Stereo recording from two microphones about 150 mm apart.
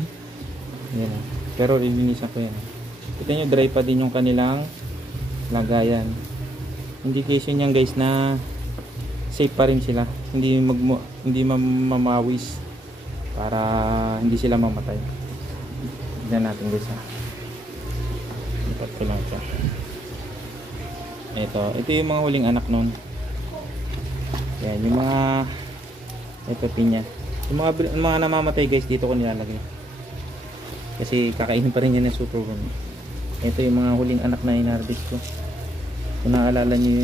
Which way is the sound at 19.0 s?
45° right (ahead or behind).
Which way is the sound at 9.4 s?
30° right (ahead or behind).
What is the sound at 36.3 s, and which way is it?
Speech, 25° right (ahead or behind).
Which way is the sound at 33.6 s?
25° right (ahead or behind).